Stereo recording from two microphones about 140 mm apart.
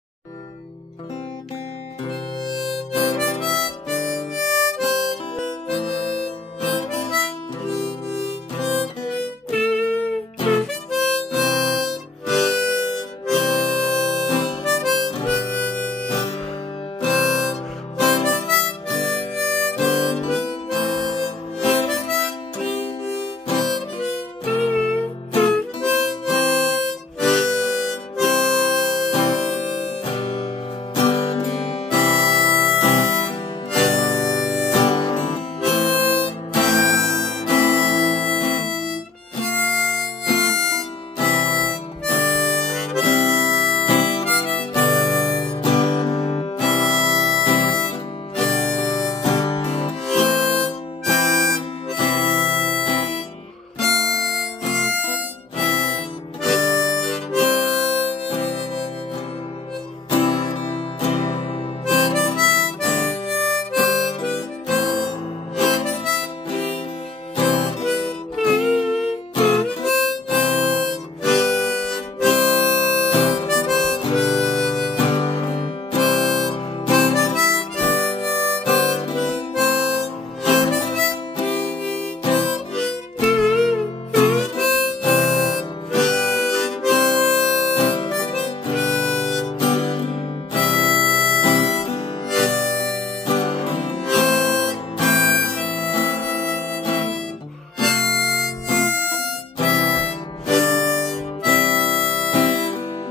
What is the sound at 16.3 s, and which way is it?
Music, 40° left (ahead or behind).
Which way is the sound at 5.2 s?
40° left (ahead or behind).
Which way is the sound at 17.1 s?
Centre (ahead or behind).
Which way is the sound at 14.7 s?
Centre (ahead or behind).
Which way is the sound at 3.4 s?
Centre (ahead or behind).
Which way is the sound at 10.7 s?
Centre (ahead or behind).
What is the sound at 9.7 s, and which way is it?
Music, 10° left (ahead or behind).